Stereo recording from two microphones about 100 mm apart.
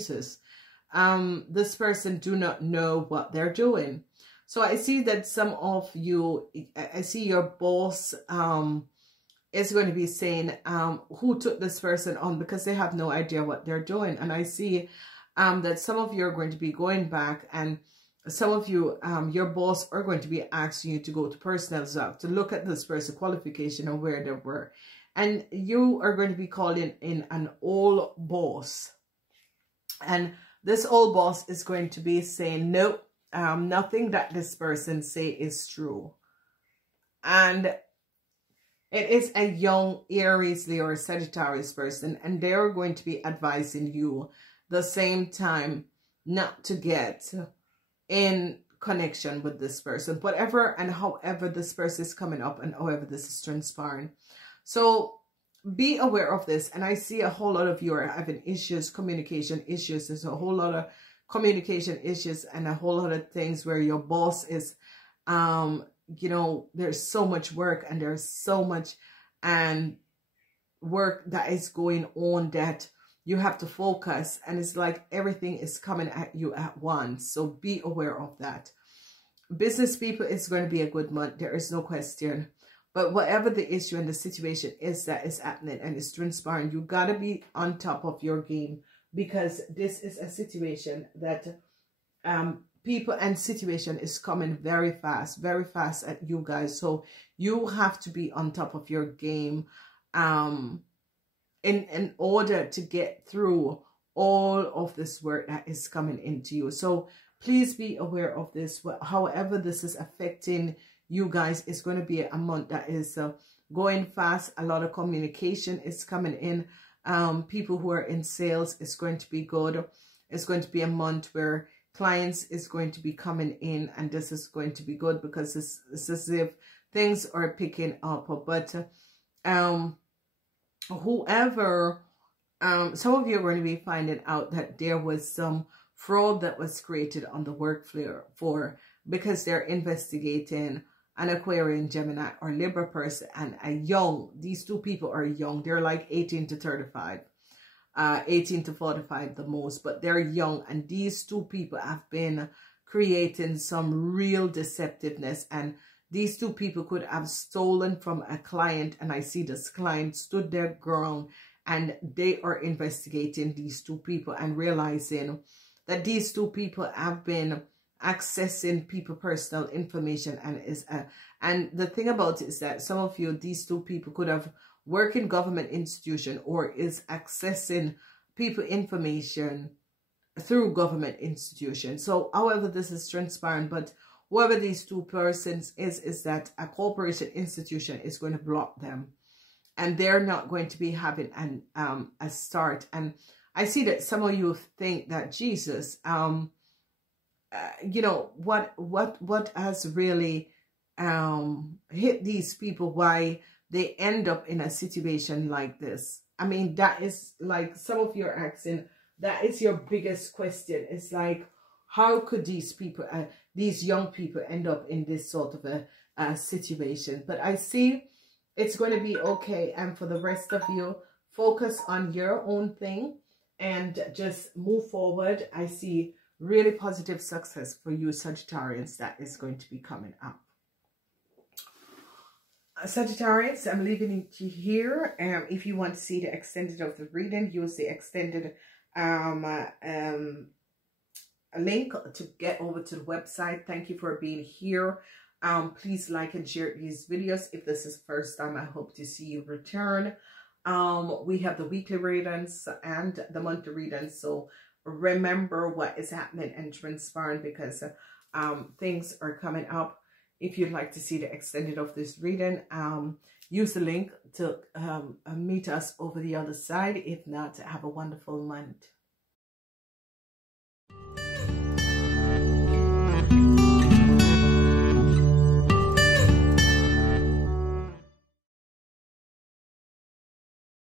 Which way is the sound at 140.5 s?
35° right (ahead or behind).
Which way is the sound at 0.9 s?
45° right (ahead or behind).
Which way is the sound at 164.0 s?
30° right (ahead or behind).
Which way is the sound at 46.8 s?
35° right (ahead or behind).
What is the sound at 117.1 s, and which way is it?
Speech, 30° right (ahead or behind).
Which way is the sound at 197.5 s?
30° right (ahead or behind).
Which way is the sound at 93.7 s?
40° right (ahead or behind).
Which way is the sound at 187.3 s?
30° right (ahead or behind).